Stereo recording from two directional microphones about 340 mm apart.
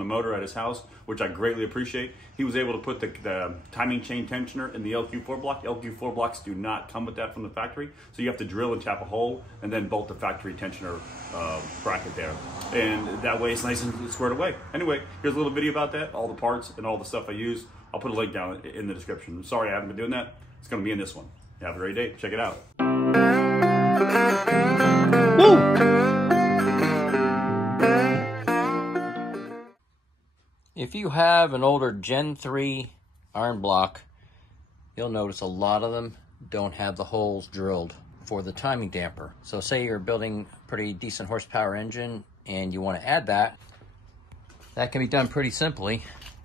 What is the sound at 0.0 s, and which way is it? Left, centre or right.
Speech, centre.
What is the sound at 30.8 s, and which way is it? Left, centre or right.
Speech, centre.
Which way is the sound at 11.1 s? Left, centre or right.
Right.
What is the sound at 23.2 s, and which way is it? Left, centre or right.
Music, centre.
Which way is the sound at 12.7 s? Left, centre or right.
Centre.